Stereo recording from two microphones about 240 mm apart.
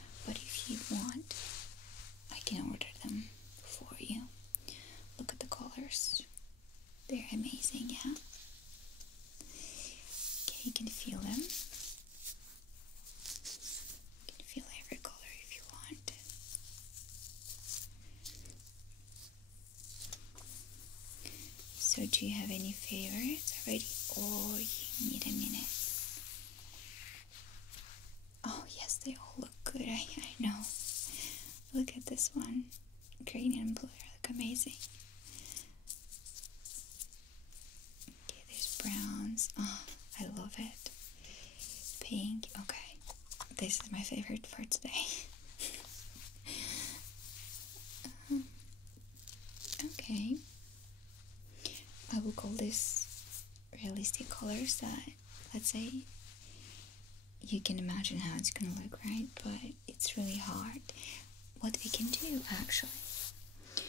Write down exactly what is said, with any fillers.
but if you want, I can order them for you. Look at the colors. They're amazing, yeah? Okay, you can feel them. You can feel every color if you want. So do you have any favorites already? Or you need a minute? Oh yes, they all look good, I, I know. Look at this one. Green and blue look amazing. Okay, there's browns. Oh, I love it. Pink. Okay, this is my favorite for today. um, okay. I will call this realistic colors that, let's say, you can imagine how it's gonna look, right? But it's really hard. What we can do, actually,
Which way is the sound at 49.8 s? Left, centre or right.
Left.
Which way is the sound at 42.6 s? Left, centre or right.
Left.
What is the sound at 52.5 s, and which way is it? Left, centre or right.
Speech, left.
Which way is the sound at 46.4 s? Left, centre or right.
Left.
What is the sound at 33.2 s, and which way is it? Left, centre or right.
Speech, left.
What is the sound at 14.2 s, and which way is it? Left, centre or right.
Whispering, left.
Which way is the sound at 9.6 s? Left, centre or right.
Left.